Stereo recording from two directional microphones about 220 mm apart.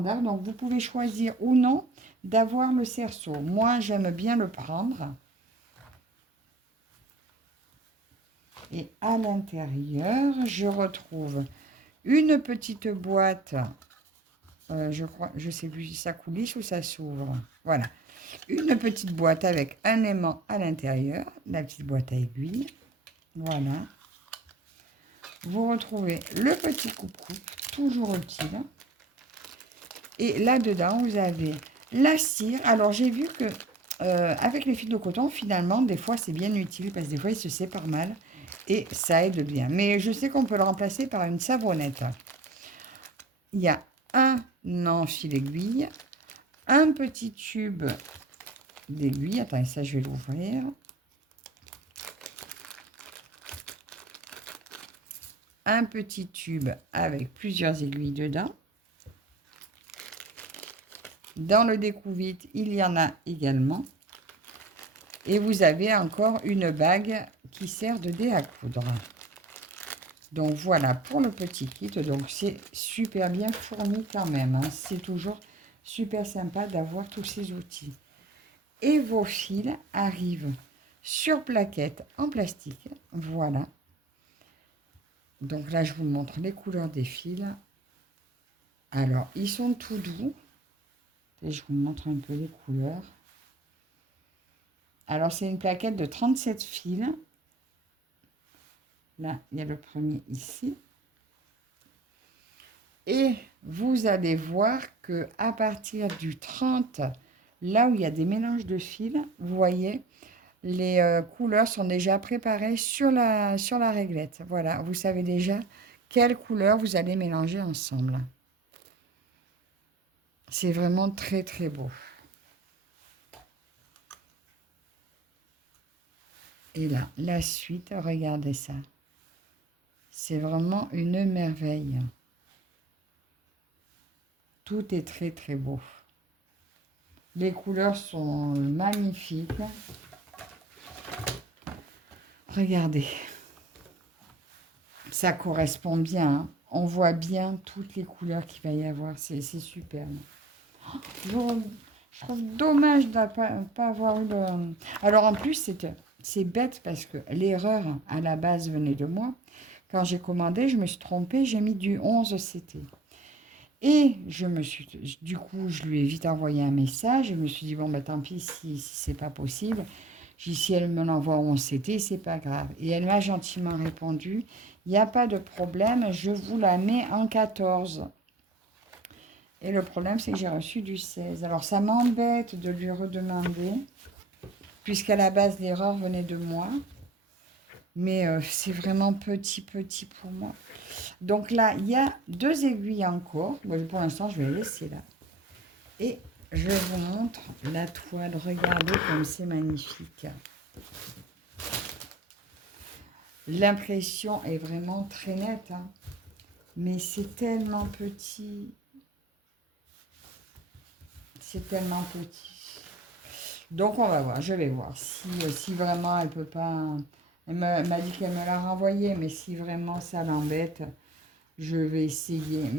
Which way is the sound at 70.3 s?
35° right (ahead or behind).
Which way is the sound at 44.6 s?
40° right (ahead or behind).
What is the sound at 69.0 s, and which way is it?
Crumpling, 10° left (ahead or behind).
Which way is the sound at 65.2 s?
35° right (ahead or behind).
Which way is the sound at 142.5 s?
40° right (ahead or behind).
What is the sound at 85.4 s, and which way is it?
Speech, 45° right (ahead or behind).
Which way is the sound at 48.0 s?
10° left (ahead or behind).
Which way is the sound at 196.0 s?
45° right (ahead or behind).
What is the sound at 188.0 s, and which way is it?
Speech, 40° right (ahead or behind).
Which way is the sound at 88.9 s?
40° right (ahead or behind).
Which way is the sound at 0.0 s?
25° right (ahead or behind).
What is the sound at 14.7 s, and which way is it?
Speech, 35° right (ahead or behind).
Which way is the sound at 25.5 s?
35° right (ahead or behind).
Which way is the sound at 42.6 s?
40° right (ahead or behind).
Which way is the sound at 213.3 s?
40° right (ahead or behind).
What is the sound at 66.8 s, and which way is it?
Speech, 35° right (ahead or behind).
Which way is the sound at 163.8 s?
35° right (ahead or behind).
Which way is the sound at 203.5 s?
35° right (ahead or behind).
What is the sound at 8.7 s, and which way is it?
Speech, 35° right (ahead or behind).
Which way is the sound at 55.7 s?
40° right (ahead or behind).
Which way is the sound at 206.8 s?
30° right (ahead or behind).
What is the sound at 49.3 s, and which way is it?
Speech, 35° right (ahead or behind).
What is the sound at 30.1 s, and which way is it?
Speech, 40° right (ahead or behind).